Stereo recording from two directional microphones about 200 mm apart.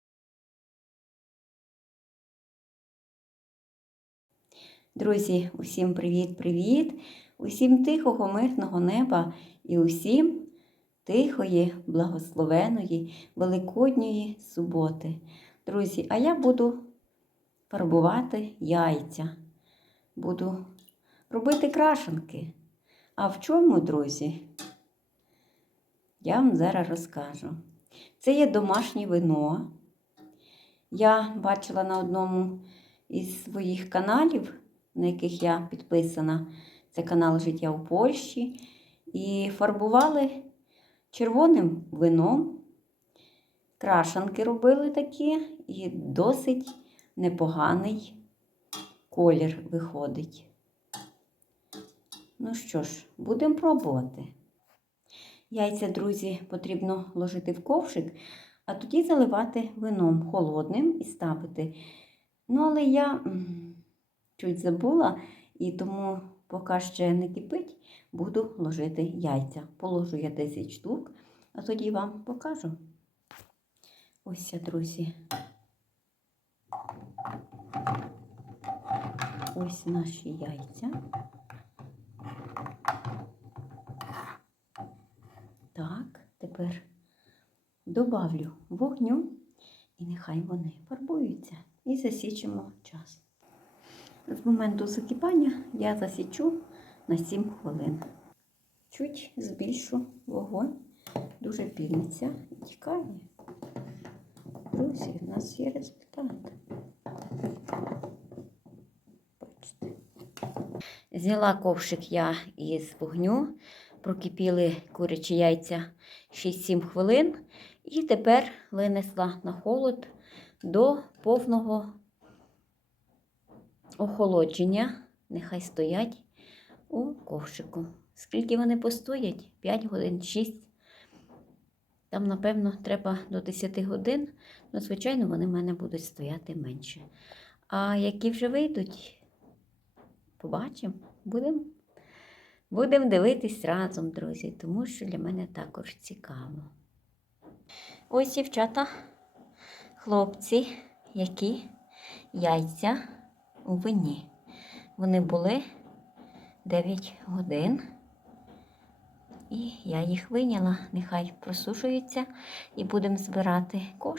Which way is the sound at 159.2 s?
5° right (ahead or behind).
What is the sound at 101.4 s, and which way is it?
Speech, 15° left (ahead or behind).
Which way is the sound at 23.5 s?
Centre (ahead or behind).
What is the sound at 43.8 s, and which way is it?
Speech, centre (ahead or behind).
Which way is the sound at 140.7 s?
Centre (ahead or behind).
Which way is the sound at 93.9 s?
Centre (ahead or behind).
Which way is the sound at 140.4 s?
Centre (ahead or behind).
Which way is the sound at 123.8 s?
Centre (ahead or behind).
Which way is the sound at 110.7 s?
Centre (ahead or behind).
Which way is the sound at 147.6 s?
5° right (ahead or behind).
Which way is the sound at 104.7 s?
15° left (ahead or behind).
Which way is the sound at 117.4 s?
Centre (ahead or behind).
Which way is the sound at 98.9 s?
10° left (ahead or behind).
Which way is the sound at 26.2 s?
Centre (ahead or behind).